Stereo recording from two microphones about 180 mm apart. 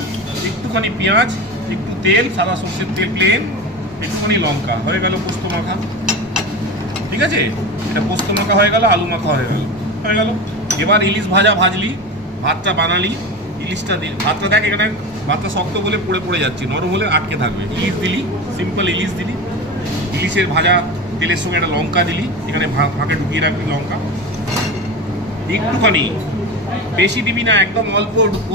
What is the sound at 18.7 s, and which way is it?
Speech, 90° right.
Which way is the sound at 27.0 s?
75° right (ahead or behind).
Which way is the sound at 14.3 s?
70° right (ahead or behind).